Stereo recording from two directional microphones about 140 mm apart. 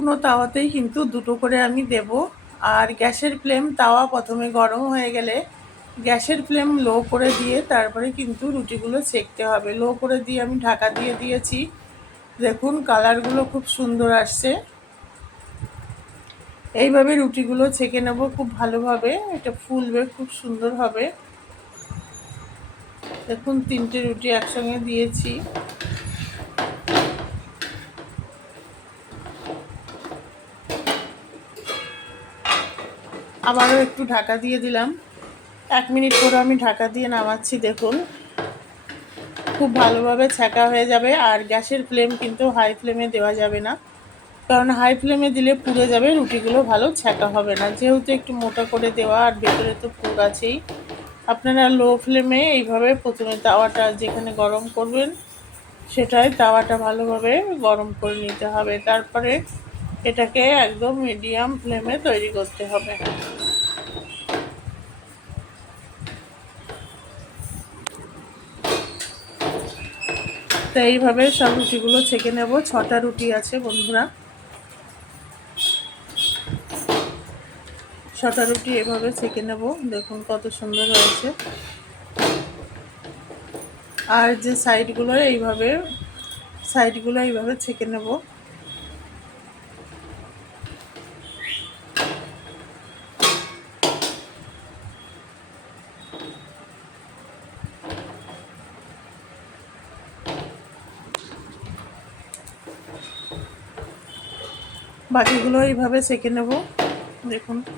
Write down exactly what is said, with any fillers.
কোনো তাওয়াতেই কিন্তু দুটো করে আমি দেব। আর গ্যাসের ফ্লেম তাওয়া প্রথমে গরম হয়ে গেলে গ্যাসের ফ্লেম লো করে দিয়ে তারপরে কিন্তু রুটিগুলো সেঁকতে হবে। লো করে দিয়ে আমি ঢাকা দিয়ে দিয়েছি। দেখুন কালারগুলো খুব সুন্দর আসছে। এইভাবে রুটিগুলো ছেঁকে নেব খুব ভালোভাবে, এটা ফুলবে খুব সুন্দর হবে। দেখুন তিনটে রুটি একসঙ্গে দিয়েছি। আবারও একটু ঢাকা দিয়ে দিলাম। এক মিনিট পরে আমি ঢাকা দিয়ে নামাচ্ছি। দেখুন খুব ভালোভাবে ছেঁকা হয়ে যাবে। আর গ্যাসের ফ্লেম কিন্তু হাই ফ্লেমে দেওয়া যাবে না, কারণ হাই ফ্লেমে দিলে পুড়ে যাবে, রুটিগুলো ভালো ছেঁকা হবে না। যেহেতু একটু মোটা করে দেওয়া আর ভেতরে তো পুর আছেই। আপনারা লো ফ্লেমে এইভাবে প্রথমে তাওয়াটা যেখানে গরম করবেন সেটাই তাওয়াটা ভালোভাবে গরম করে নিতে হবে। তারপরে এটাকে একদম মিডিয়াম ফ্লেমে তৈরি করতে হবে। তো এইভাবে সব রুটিগুলো ছেঁকে নেব। ছটা রুটি আছে বন্ধুরা, ছটা রুটি এভাবে ছেঁকে নেব। দেখুন কত সুন্দর হয়েছে। আর যে সাইডগুলো এইভাবে সাইডগুলো এইভাবে ছেঁকে নেব। বাকিগুলো এইভাবে ছেঁকে নেব। দেখুন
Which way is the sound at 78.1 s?
15° left (ahead or behind).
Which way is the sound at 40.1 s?
15° left (ahead or behind).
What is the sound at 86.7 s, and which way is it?
Speech, 20° left (ahead or behind).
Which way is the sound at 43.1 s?
15° left (ahead or behind).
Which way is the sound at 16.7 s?
15° left (ahead or behind).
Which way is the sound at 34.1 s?
20° left (ahead or behind).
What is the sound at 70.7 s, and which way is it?
Speech, 10° left (ahead or behind).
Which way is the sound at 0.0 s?
10° left (ahead or behind).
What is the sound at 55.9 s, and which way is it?
A woman's voice, 15° left (ahead or behind).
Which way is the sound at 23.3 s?
15° left (ahead or behind).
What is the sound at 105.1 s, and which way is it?
Speech, 15° left (ahead or behind).